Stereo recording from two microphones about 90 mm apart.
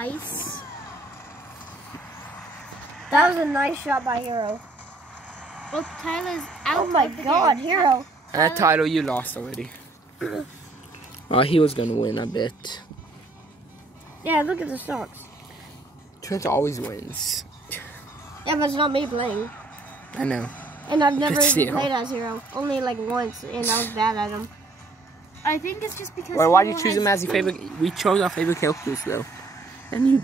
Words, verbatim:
Nice. That was a nice shot by Hero. Oh, Tyler's out. Oh my God, Hero. That title you lost already. Oh, he was gonna win, I bet. Yeah, look at the stocks. Trent always wins. Yeah, but it's not me playing. I know. And I've never played as Hero. Only like once, and I was bad at him. I think it's just because. Well, why did you choose him as your favorite? We chose our favorite characters though, and you.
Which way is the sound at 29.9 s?
20° left (ahead or behind).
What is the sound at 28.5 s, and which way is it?
Speech, 35° left (ahead or behind).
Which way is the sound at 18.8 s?
80° right.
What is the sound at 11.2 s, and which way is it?
Speech, 90° left.